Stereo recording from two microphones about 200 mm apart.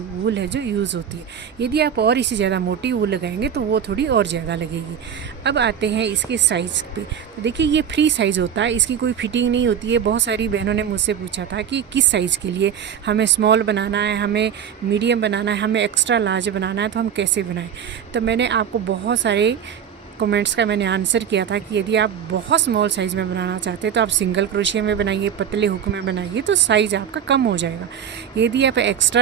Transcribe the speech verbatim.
वूल है जो यूज़ होती है। यदि आप और इससे ज़्यादा मोटी वूल लगाएंगे तो वो थोड़ी और ज़्यादा लगेगी। अब आते हैं इसके साइज़ पे। तो देखिए ये फ्री साइज़ होता है, इसकी कोई फिटिंग नहीं होती है। बहुत सारी बहनों ने मुझसे पूछा था कि किस साइज़ के लिए, हमें स्मॉल बनाना है, हमें मीडियम बनाना है, हमें एक्स्ट्रा लार्ज बनाना है, तो हम कैसे बनाएं। तो मैंने आपको बहुत सारे कमेंट्स का मैंने आंसर किया था कि यदि आप बहुत स्मॉल साइज़ में बनाना चाहते हैं तो आप सिंगल क्रोशिया में बनाइए, पतले हुक में बनाइए तो साइज़ आपका कम हो जाएगा। यदि आप एक्स्ट्रा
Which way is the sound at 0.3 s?
60° right (ahead or behind).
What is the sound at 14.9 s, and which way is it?
Speech, 60° right (ahead or behind).